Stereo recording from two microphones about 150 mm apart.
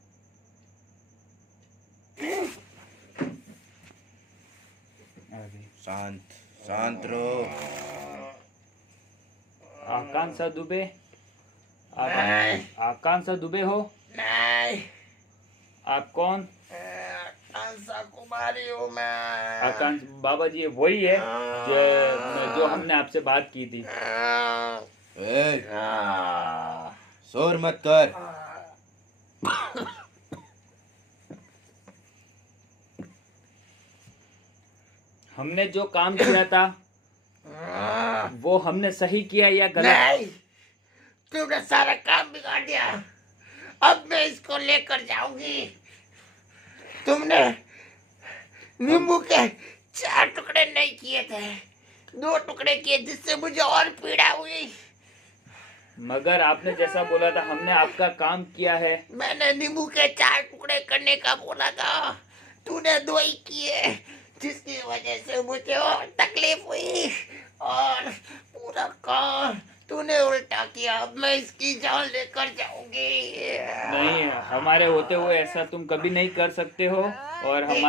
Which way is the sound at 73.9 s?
35° left (ahead or behind).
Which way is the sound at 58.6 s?
25° left (ahead or behind).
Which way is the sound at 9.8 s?
30° left (ahead or behind).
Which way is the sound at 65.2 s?
10° left (ahead or behind).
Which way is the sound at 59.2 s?
5° left (ahead or behind).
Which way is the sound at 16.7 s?
10° left (ahead or behind).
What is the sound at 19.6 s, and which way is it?
Speech, 30° left (ahead or behind).